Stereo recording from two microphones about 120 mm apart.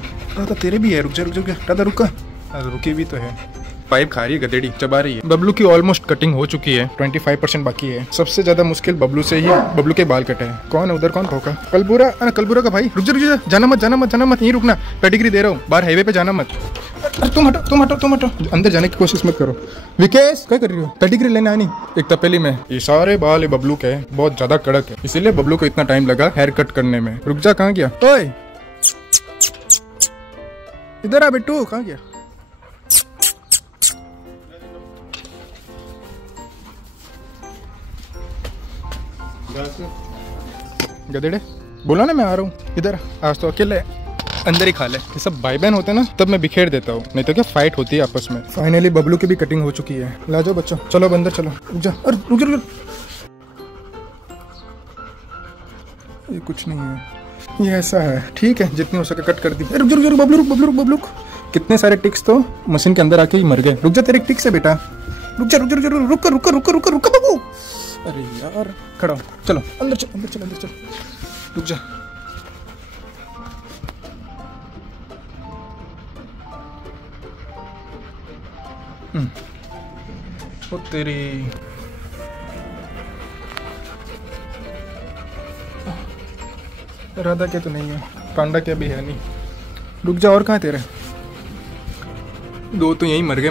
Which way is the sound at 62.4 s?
35° right (ahead or behind).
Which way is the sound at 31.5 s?
25° right (ahead or behind).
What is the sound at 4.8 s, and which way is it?
Speech, 15° left (ahead or behind).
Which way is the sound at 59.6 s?
30° right (ahead or behind).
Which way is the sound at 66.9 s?
30° right (ahead or behind).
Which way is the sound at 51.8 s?
30° right (ahead or behind).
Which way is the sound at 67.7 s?
45° right (ahead or behind).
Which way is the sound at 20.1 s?
40° right (ahead or behind).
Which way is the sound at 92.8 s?
Centre (ahead or behind).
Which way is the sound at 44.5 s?
5° right (ahead or behind).